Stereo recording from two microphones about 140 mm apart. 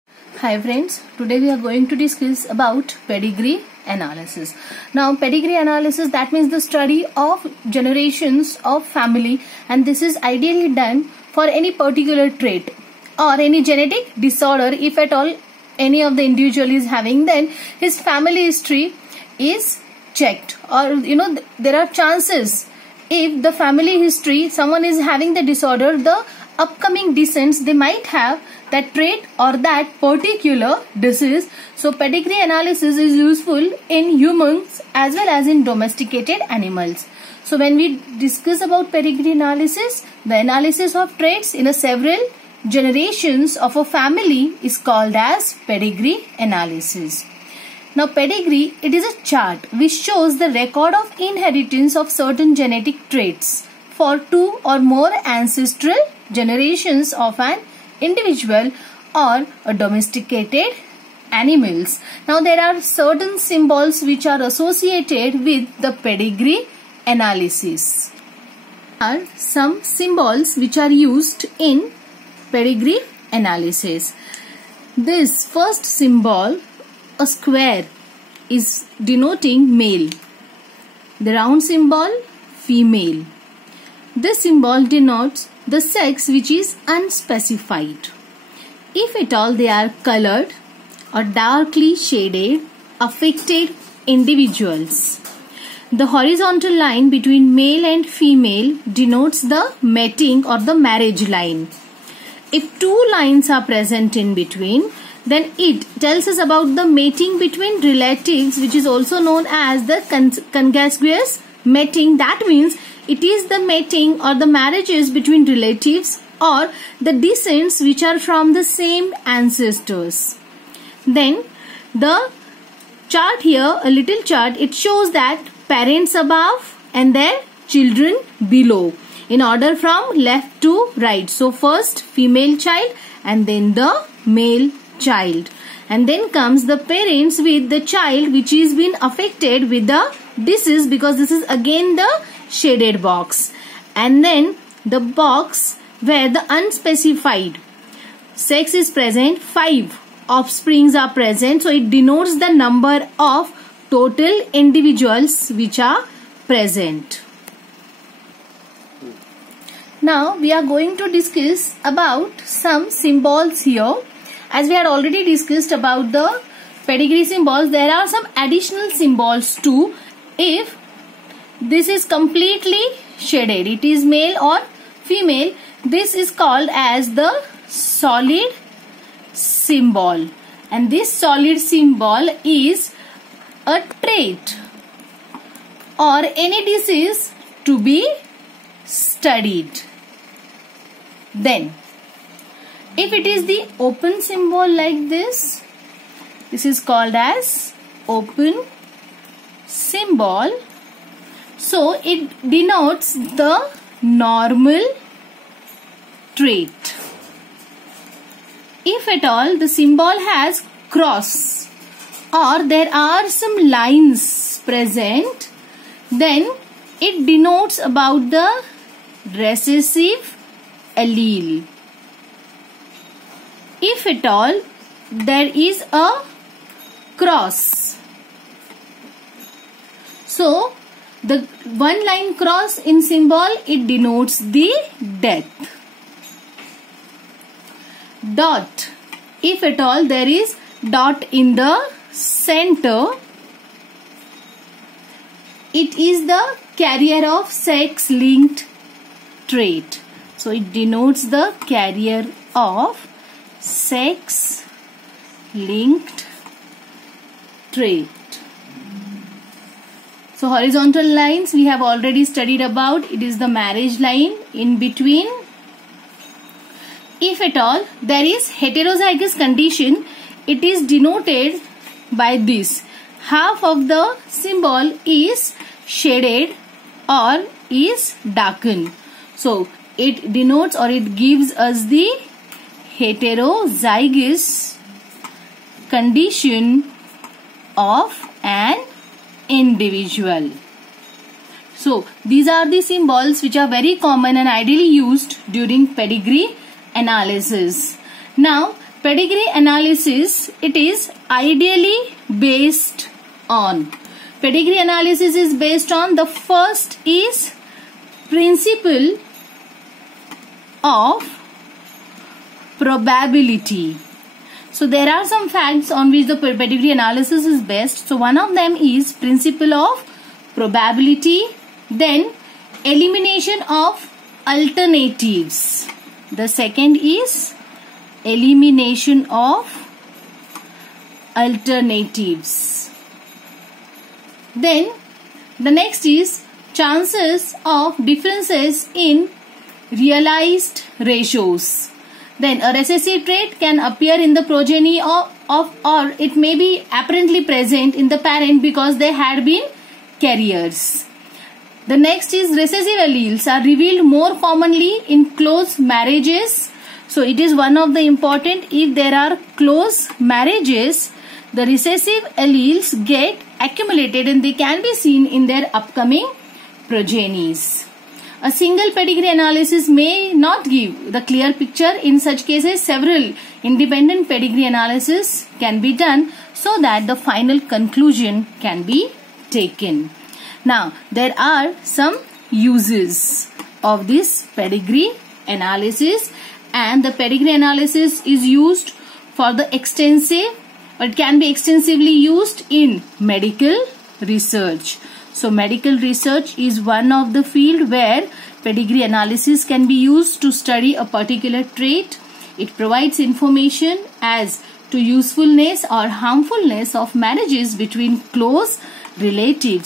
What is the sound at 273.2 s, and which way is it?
Speech, centre (ahead or behind).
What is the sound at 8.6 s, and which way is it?
A woman's voice, 5° left (ahead or behind).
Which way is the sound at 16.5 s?
Centre (ahead or behind).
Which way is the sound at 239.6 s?
15° right (ahead or behind).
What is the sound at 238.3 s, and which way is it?
Speech, 15° right (ahead or behind).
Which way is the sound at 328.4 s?
Centre (ahead or behind).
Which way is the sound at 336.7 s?
Centre (ahead or behind).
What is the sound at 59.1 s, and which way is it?
A woman's voice, centre (ahead or behind).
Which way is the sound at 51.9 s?
Centre (ahead or behind).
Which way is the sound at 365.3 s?
15° right (ahead or behind).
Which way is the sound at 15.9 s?
90° right.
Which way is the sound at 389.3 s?
Centre (ahead or behind).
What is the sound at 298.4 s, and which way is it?
A woman's voice, 5° right (ahead or behind).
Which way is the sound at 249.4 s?
Centre (ahead or behind).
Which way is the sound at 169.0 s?
5° right (ahead or behind).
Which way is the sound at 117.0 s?
10° left (ahead or behind).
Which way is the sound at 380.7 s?
5° left (ahead or behind).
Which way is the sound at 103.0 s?
10° left (ahead or behind).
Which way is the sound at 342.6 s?
10° right (ahead or behind).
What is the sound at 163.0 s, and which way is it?
A woman's voice, 20° right (ahead or behind).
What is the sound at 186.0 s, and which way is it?
A woman's voice, centre (ahead or behind).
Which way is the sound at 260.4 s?
15° right (ahead or behind).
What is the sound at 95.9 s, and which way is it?
A woman's voice, 10° left (ahead or behind).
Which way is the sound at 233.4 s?
5° right (ahead or behind).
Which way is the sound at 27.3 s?
Centre (ahead or behind).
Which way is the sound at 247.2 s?
20° right (ahead or behind).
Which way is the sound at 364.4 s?
Centre (ahead or behind).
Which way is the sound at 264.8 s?
70° right (ahead or behind).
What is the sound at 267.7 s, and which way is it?
Speech, 5° right (ahead or behind).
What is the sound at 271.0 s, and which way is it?
A woman's voice, 10° right (ahead or behind).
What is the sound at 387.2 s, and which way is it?
Speech, centre (ahead or behind).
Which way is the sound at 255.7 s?
5° right (ahead or behind).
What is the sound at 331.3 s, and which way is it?
Speech, centre (ahead or behind).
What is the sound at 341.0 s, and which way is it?
Speech, 5° right (ahead or behind).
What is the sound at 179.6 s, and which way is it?
A woman's voice, 5° left (ahead or behind).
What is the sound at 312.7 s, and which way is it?
A woman's voice, centre (ahead or behind).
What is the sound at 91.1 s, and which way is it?
A woman's voice, 30° left (ahead or behind).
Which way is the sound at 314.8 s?
Centre (ahead or behind).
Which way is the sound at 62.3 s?
5° left (ahead or behind).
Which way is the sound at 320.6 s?
5° right (ahead or behind).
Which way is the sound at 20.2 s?
Centre (ahead or behind).